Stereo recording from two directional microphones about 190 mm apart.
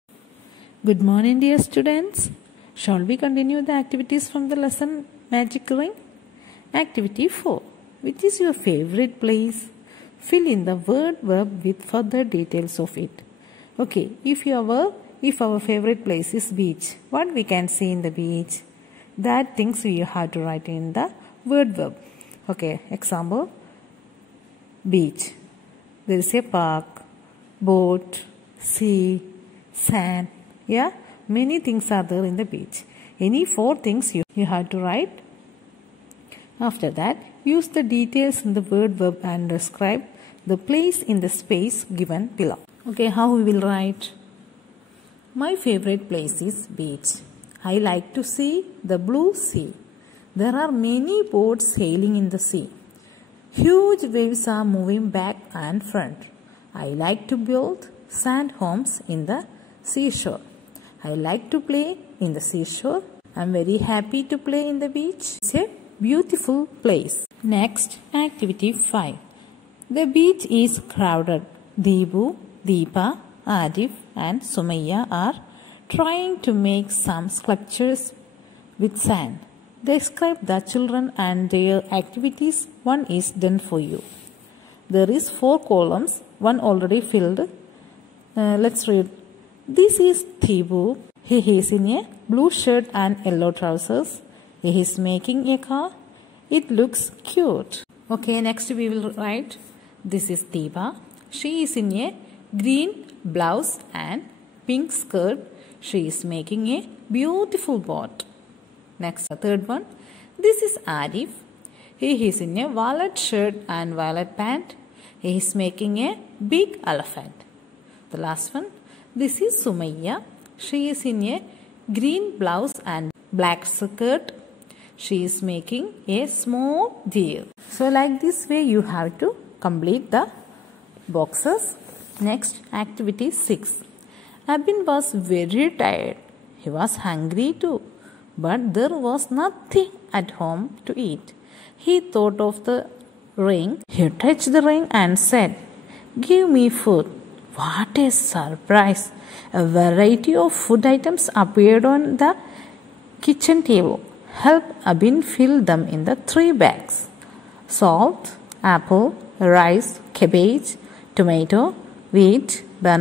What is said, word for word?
Good morning, dear students. Shall we continue the activities from the lesson Magic Ring? Activity four. Which is your favorite place? Fill in the word verb with further details of it. Okay, if your if our favorite place is beach, what we can see in the beach? That things we have to write in the word verb. Okay, example, beach. There is a park, boat, sea, sand. Yeah, many things are there in the beach. Any four things you, you have to write. After that, use the details in the word verb and describe the place in the space given below. Okay, how we will write? My favorite place is beach. I like to see the blue sea. There are many boats sailing in the sea. Huge waves are moving back and front. I like to build sand homes in the seashore. I like to play in the seashore. I am very happy to play in the beach. It's a beautiful place. Next, activity five. The beach is crowded. Deepu, Deepa, Arif and Sumaya are trying to make some sculptures with sand. Describe the children and their activities. One is done for you. There is four columns. One already filled. Uh, let's read. This is Deepu. He is in a blue shirt and yellow trousers. He is making a car. It looks cute. Okay, next we will write. This is Deepa. She is in a green blouse and pink skirt. She is making a beautiful boat. Next, the third one. This is Arif. He is in a violet shirt and violet pant. He is making a big elephant. The last one. This is Sumaya. She is in a green blouse and black skirt. She is making a small deer. So like this way you have to complete the boxes. Next, activity six. Abin was very tired. He was hungry too. But there was nothing at home to eat. He thought of the ring. He touched the ring and said, "Give me food." What a surprise! A variety of food items appeared on the kitchen table. Help Abin fill them in the three bags. Salt, apple, rice, cabbage, tomato, wheat, banana.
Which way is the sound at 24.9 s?
15° left (ahead or behind).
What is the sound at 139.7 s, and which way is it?
A woman's voice, 5° left (ahead or behind).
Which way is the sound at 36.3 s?
15° left (ahead or behind).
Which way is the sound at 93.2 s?
20° left (ahead or behind).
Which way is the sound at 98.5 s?
Centre (ahead or behind).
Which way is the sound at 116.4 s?
5° left (ahead or behind).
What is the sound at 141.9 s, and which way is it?
A woman's voice, 5° right (ahead or behind).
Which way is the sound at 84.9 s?
20° left (ahead or behind).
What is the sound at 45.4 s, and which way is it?
A woman's voice, 10° left (ahead or behind).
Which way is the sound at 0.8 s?
35° left (ahead or behind).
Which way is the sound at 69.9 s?
25° left (ahead or behind).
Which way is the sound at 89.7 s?
20° left (ahead or behind).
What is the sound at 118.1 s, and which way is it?
A woman's voice, centre (ahead or behind).